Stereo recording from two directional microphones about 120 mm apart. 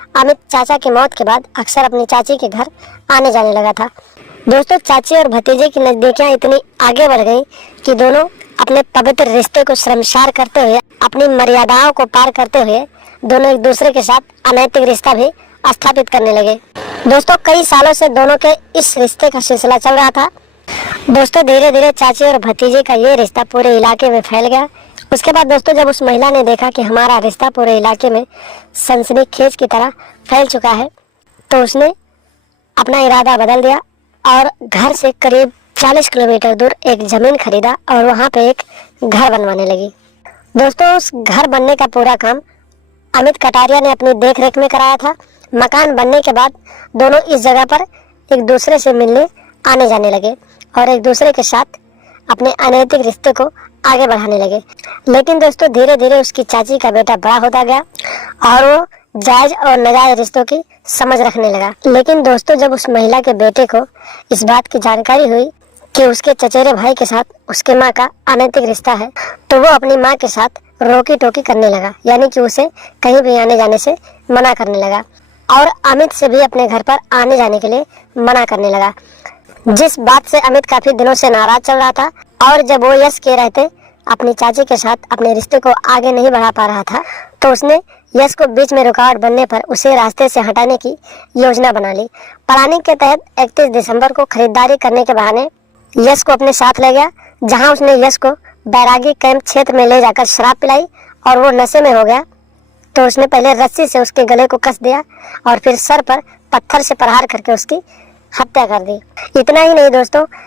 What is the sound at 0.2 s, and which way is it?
A woman's voice, 35° left (ahead or behind).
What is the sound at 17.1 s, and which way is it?
A woman's voice, 35° left (ahead or behind).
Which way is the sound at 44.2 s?
45° left (ahead or behind).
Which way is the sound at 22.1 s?
50° left (ahead or behind).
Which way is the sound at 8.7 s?
60° left (ahead or behind).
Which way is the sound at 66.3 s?
35° left (ahead or behind).